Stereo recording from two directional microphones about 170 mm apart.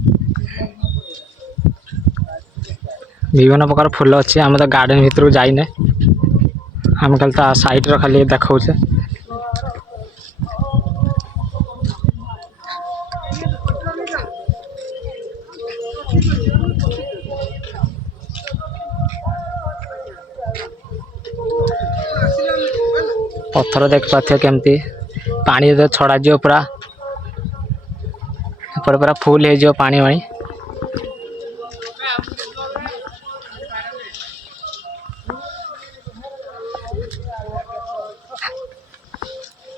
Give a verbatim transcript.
विभिन्न प्रकार फूल अच्छी आम तो गार्डन भीतर जाइने आम खाली ता साइड रो खाली देखौछे पत्थर देख पाथे केमती पानी जो छड़ा जो पूरा पूरा पूरा फुल है जो पानी वाणी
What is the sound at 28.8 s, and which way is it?
Speech, centre (ahead or behind).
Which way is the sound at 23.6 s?
10° right (ahead or behind).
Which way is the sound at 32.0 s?
90° right.